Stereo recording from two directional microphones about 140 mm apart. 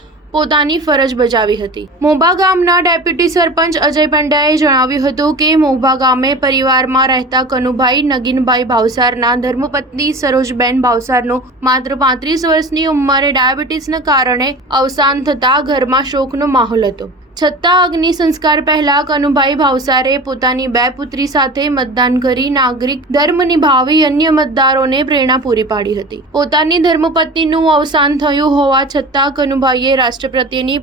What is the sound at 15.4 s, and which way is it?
A woman's voice, 30° right (ahead or behind).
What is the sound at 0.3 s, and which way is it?
A woman's voice, 30° right (ahead or behind).